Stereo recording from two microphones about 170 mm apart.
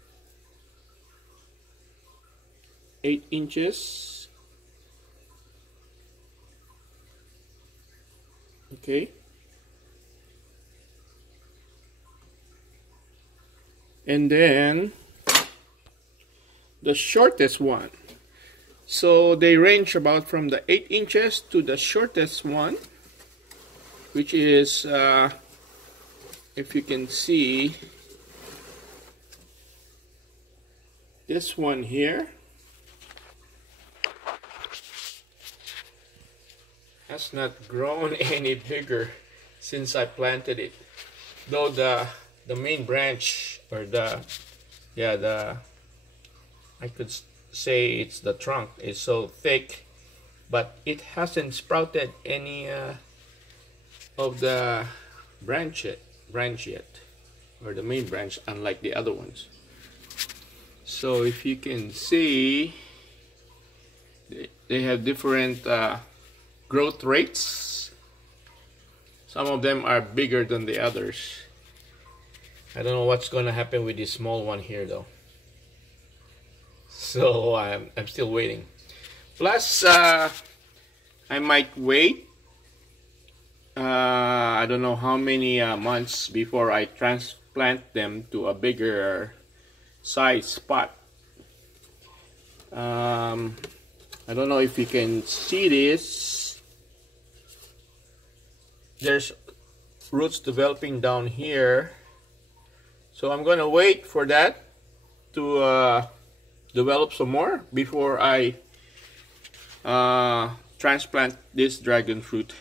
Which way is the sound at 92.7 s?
15° right (ahead or behind).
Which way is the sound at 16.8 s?
55° right (ahead or behind).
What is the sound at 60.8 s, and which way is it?
Speech, centre (ahead or behind).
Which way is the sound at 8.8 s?
40° right (ahead or behind).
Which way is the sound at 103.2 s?
5° right (ahead or behind).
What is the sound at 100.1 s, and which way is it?
Speech, 5° right (ahead or behind).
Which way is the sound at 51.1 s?
5° right (ahead or behind).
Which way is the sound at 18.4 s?
80° right.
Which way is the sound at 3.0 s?
40° right (ahead or behind).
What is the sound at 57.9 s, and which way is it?
Speech, 5° right (ahead or behind).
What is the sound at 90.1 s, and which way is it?
Speech, 10° right (ahead or behind).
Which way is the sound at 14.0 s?
55° right (ahead or behind).